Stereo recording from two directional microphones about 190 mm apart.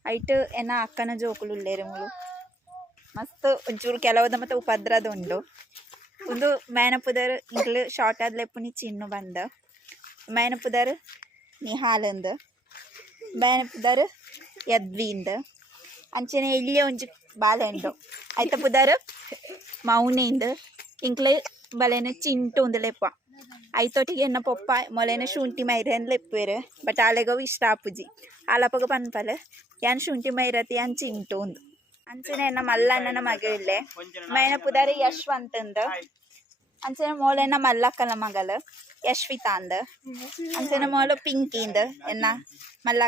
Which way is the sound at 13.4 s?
25° right (ahead or behind).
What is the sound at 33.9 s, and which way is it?
Speech, 10° left (ahead or behind).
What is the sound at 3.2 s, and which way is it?
Speech, 15° right (ahead or behind).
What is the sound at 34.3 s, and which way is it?
Speech, 15° right (ahead or behind).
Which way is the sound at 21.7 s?
15° right (ahead or behind).